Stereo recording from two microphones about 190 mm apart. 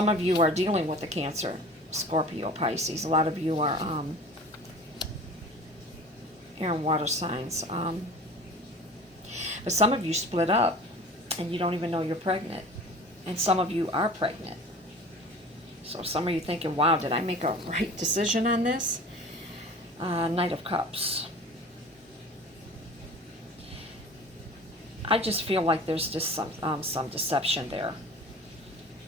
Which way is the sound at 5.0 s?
20° left (ahead or behind).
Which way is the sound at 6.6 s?
30° right (ahead or behind).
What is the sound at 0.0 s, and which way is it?
Speech, 35° right (ahead or behind).